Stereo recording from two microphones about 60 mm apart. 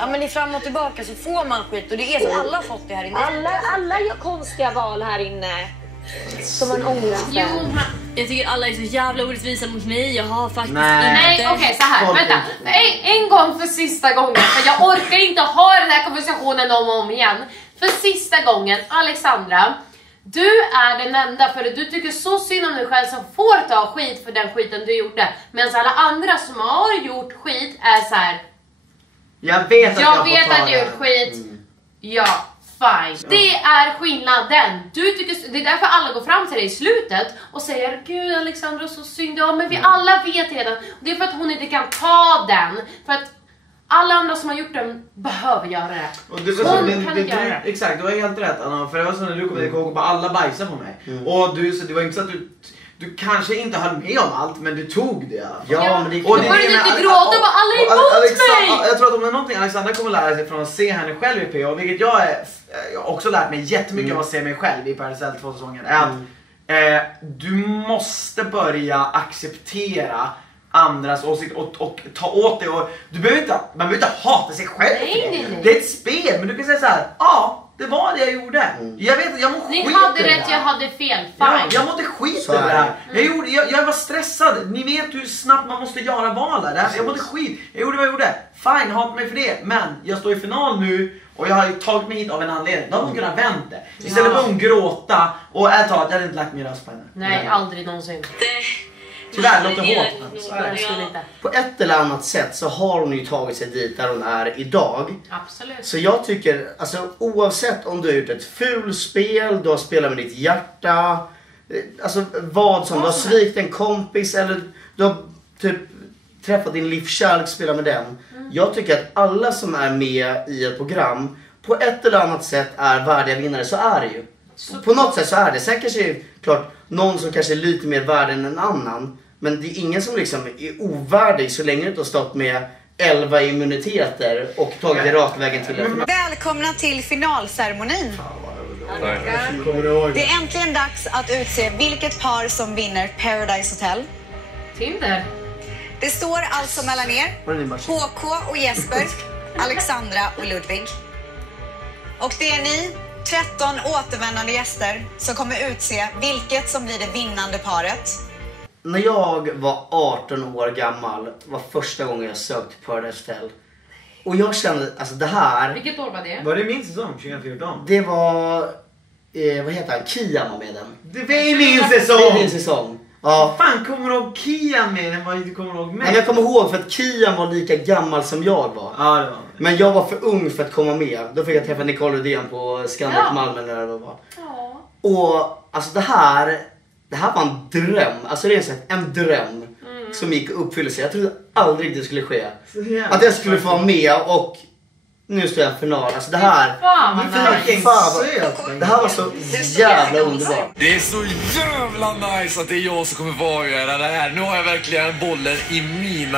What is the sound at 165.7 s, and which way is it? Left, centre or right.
Speech, centre.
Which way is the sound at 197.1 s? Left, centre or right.
Centre.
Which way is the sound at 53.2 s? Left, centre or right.
Centre.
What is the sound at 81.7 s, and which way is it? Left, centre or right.
Speech, centre.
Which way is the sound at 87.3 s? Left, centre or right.
Centre.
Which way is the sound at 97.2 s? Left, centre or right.
Centre.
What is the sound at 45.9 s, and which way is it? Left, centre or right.
Speech, centre.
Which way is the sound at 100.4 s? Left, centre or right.
Centre.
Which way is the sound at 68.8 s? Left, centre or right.
Centre.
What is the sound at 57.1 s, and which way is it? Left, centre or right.
A woman's voice, centre.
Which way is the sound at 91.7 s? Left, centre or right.
Centre.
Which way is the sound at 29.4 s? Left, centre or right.
Centre.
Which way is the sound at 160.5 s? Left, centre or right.
Centre.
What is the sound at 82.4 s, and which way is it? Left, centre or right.
Speech, centre.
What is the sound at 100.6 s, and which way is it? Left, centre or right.
Speech, centre.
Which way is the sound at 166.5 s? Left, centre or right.
Centre.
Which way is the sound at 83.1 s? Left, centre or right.
Centre.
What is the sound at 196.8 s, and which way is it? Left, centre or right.
Speech, centre.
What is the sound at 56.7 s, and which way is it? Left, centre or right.
Speech, centre.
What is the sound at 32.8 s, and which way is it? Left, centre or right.
A woman's voice, centre.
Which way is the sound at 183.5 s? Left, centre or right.
Centre.